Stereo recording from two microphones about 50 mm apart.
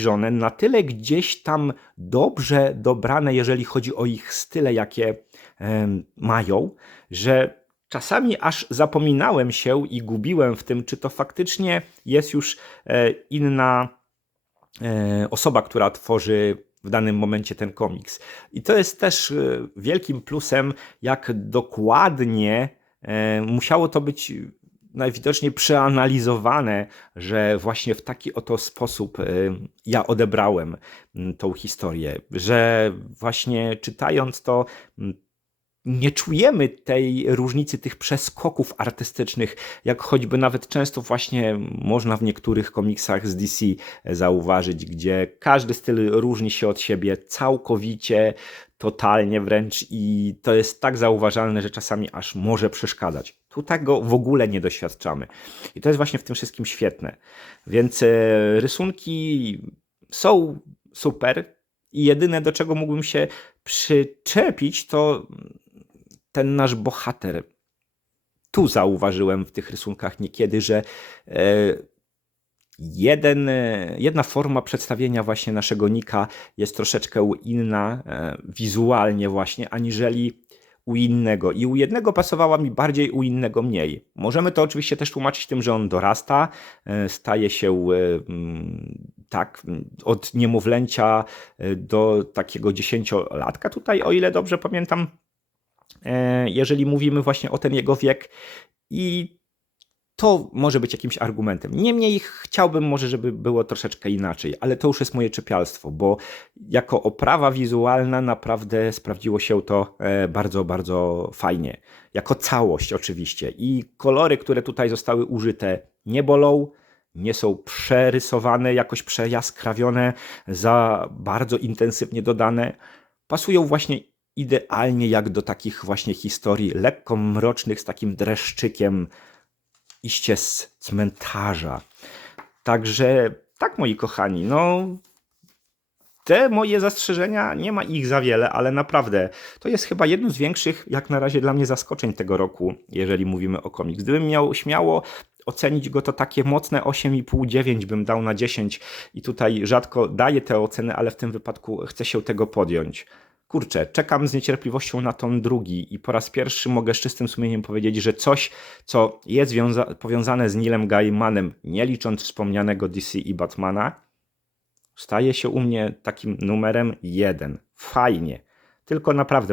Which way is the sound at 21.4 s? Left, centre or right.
Left.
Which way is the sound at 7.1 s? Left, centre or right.
Left.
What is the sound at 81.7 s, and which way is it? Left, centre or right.
Speech, left.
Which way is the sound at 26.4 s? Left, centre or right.
Left.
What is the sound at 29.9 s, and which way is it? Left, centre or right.
Speech, left.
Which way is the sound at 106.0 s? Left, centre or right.
Left.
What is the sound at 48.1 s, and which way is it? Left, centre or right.
Speech, centre.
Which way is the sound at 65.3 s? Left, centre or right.
Left.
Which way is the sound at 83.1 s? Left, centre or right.
Left.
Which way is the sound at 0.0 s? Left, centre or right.
Left.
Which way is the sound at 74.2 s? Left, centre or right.
Left.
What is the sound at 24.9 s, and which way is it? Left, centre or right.
Speech, left.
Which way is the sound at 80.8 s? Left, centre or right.
Left.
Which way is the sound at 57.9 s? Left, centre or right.
Centre.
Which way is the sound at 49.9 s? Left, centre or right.
Left.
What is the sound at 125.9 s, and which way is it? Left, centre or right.
Speech, left.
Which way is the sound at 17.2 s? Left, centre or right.
Left.